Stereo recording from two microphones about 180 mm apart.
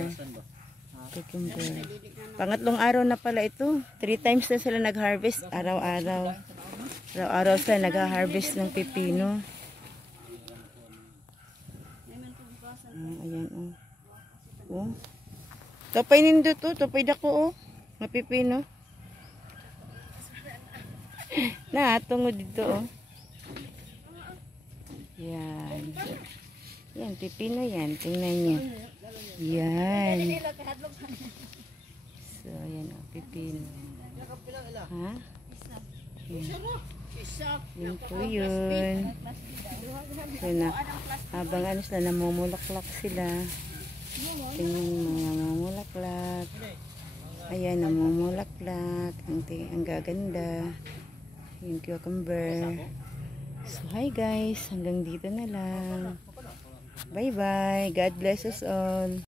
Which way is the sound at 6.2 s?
45° right (ahead or behind).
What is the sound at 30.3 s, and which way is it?
Speech, 60° right (ahead or behind).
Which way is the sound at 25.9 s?
65° right (ahead or behind).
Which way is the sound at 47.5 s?
5° left (ahead or behind).